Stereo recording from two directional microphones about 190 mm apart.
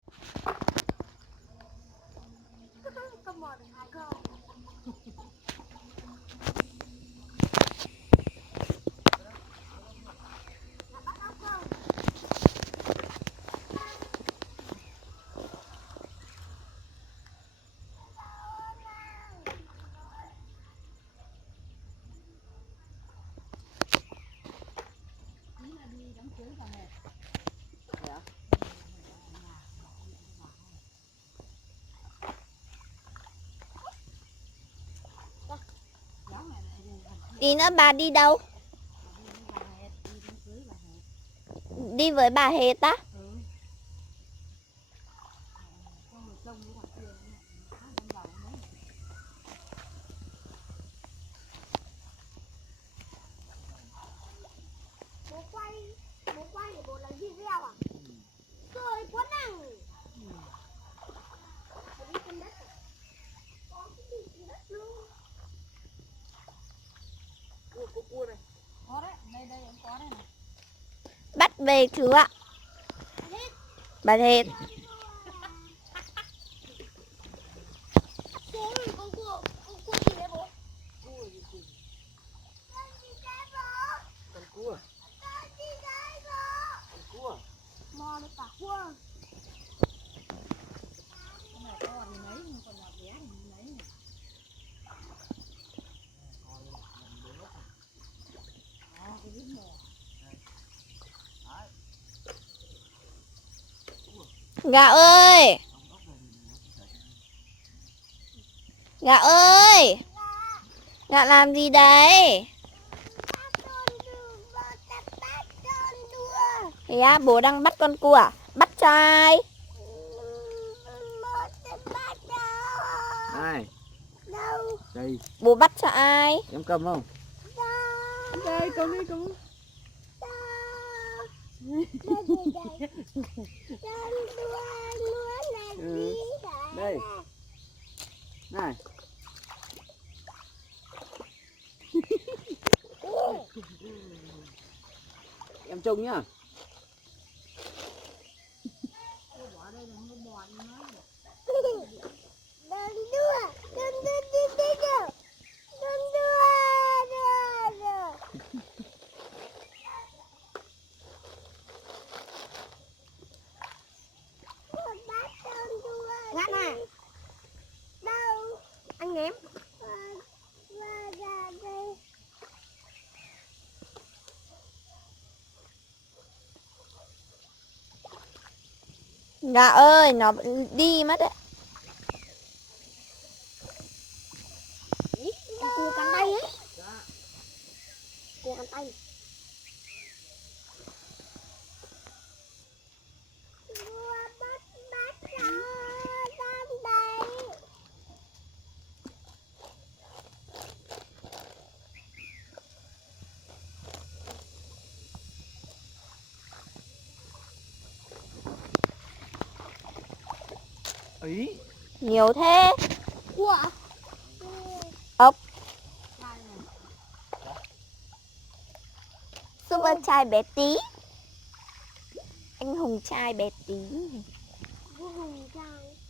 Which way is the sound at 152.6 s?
20° left (ahead or behind).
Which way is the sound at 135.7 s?
15° left (ahead or behind).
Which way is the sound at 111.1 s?
15° left (ahead or behind).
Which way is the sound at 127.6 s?
25° left (ahead or behind).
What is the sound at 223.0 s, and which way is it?
Speech, 35° left (ahead or behind).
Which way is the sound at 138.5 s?
15° left (ahead or behind).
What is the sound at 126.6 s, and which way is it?
Speech, 5° left (ahead or behind).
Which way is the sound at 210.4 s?
30° left (ahead or behind).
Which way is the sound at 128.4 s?
15° left (ahead or behind).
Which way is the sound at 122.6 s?
25° left (ahead or behind).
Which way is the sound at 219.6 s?
15° left (ahead or behind).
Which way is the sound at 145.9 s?
20° left (ahead or behind).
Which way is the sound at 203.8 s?
30° left (ahead or behind).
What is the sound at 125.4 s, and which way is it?
Speech, 20° left (ahead or behind).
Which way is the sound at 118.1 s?
15° left (ahead or behind).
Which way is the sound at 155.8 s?
25° left (ahead or behind).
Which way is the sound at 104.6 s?
25° left (ahead or behind).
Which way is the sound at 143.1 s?
20° left (ahead or behind).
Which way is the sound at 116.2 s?
25° left (ahead or behind).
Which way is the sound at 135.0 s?
20° left (ahead or behind).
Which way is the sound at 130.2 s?
25° left (ahead or behind).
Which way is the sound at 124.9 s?
10° left (ahead or behind).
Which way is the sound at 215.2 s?
25° left (ahead or behind).